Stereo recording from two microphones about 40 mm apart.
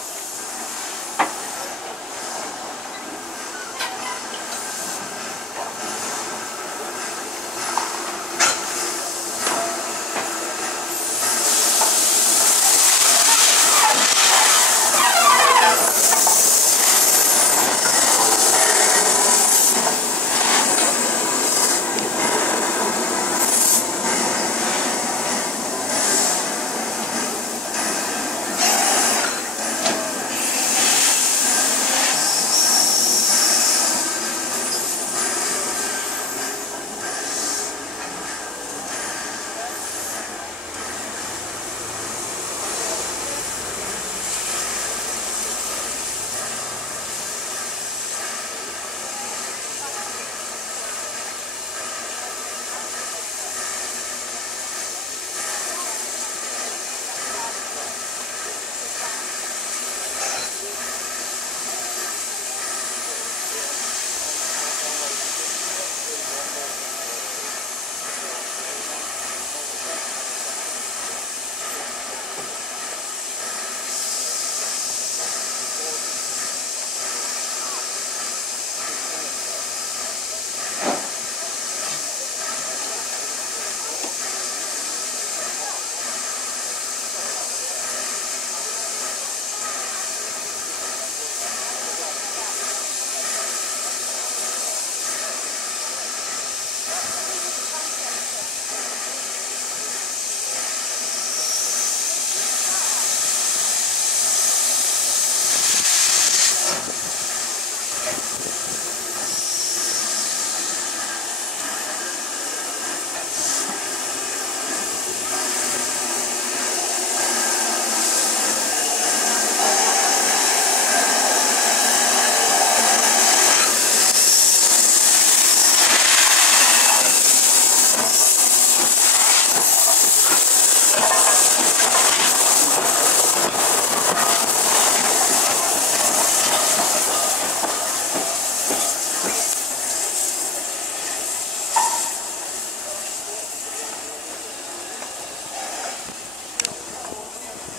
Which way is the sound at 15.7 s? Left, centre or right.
Centre.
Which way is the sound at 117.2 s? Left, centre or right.
Centre.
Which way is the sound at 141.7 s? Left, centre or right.
Centre.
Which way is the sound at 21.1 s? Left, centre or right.
Left.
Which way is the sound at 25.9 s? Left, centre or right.
Left.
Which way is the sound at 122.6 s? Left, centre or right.
Centre.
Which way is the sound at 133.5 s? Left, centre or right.
Left.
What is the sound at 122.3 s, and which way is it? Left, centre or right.
Hair dryer, left.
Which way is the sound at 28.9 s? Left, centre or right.
Centre.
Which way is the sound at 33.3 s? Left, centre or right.
Centre.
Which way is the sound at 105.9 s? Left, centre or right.
Centre.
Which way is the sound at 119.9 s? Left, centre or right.
Centre.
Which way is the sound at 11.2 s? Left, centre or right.
Centre.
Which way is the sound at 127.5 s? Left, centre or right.
Left.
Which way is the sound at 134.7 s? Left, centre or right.
Centre.